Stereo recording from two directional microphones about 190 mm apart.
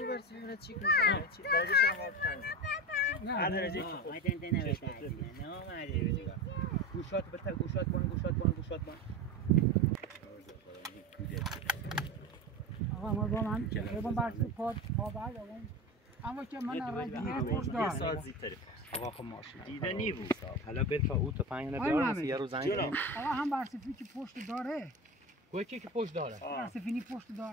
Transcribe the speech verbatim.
برسه ببینه چی کنه چی درجه شما نه هر درجه که خود انت نوشته نه اومده گوشات بتر گوشات بان گوشات بان گوشات بان آقا ما با من با بحث پاد پا بعد اما که من رنگی خوردم ساعت زیتره آقا خب ماشین دیده نی بود حالا بلفا او تا پنج نفر یه روز زنگ آقا هم برسفی که پشت داره کوی که پشت داره برسفینی پشت داره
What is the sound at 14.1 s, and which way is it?
Speech, 5° right (ahead or behind).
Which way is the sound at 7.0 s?
70° left (ahead or behind).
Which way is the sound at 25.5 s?
40° right (ahead or behind).